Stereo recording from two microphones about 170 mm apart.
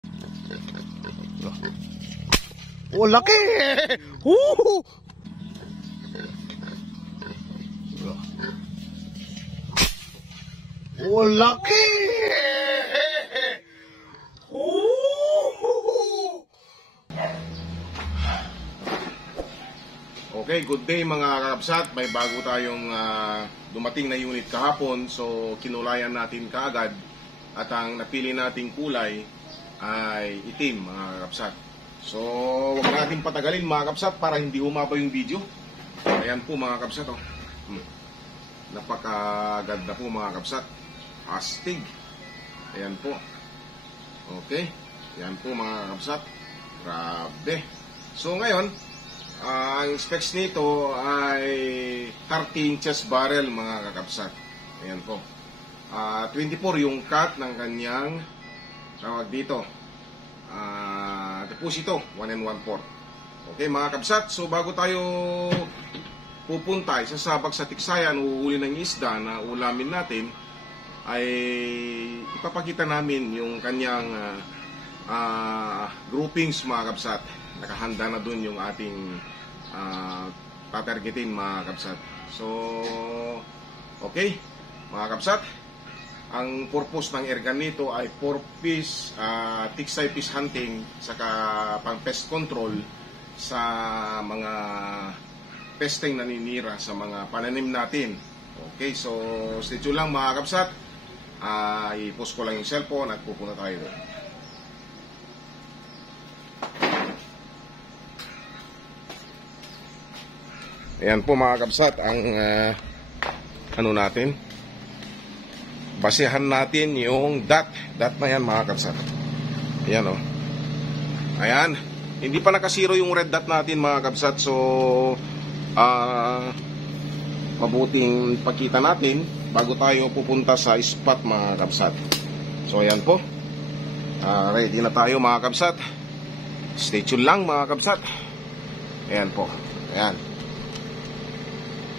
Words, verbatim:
Oh, laki! Woo! Oh, laki! Okay, good day mga kakabsat. May bago tayong uh, dumating na unit kahapon. So, kinulayan natin kaagad. At ang napili nating kulay ay itim mga kakabsat. So, huwag natin patagalin mga kakabsat para hindi humaba yung video. Ayan po mga kakabsat. Oh. Hmm. Napakaganda po mga kakabsat. Astig. Ayan po. Okay. Ayan po mga kakabsat. Grabe. So, ngayon, Uh, ang specs nito ay thirty inches barrel mga kakabsat. Ayan po. Uh, twenty-four yung cut ng kanyang tawag dito. Uh, deposito, one and one fourth. Okay mga kakabsat. So bago tayo pupunta, sasabak sa tiksayan, uuuli ng isda na ulamin natin, ay ipapakita namin yung kanyang uh, uh, groupings mga kakabsat. Nakahanda na dun yung ating uh, tatargetin mga kabsat. So, okay mga kabsat, ang purpose ng airgun nito ay four piece uh, tiksay piece hunting saka pang pest control sa mga pesting naninira sa mga pananim natin. Okay, so stay tuned lang mga kabsat. uh, i-post ko lang yung cellphone at pupunta tayo doon. Ayan po mga kabsat ang uh, ano natin, basehan natin yung dot dot na yan mga kabsat. Ayan o. Ayan, hindi pa nakasiro yung red dot natin mga kabsat. So uh, mabuting pakita natin bago tayo pupunta sa spot mga kabsat. So ayan po, uh, ready na tayo mga kabsat. Stay tuned lang mga kabsat. Ayan po. Ayan.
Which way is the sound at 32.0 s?
Centre (ahead or behind).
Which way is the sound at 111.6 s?
35° right (ahead or behind).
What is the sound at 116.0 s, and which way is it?
Speech, centre (ahead or behind).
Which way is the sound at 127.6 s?
20° right (ahead or behind).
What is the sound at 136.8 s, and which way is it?
A man's voice, centre (ahead or behind).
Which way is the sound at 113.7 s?
5° right (ahead or behind).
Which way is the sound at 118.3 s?
15° right (ahead or behind).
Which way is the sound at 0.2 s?
40° right (ahead or behind).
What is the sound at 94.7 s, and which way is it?
Guitar, centre (ahead or behind).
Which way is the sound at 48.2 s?
Centre (ahead or behind).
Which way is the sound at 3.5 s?
Centre (ahead or behind).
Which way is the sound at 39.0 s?
Centre (ahead or behind).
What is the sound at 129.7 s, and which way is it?
A man's voice, 45° right (ahead or behind).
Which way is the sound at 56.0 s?
Centre (ahead or behind).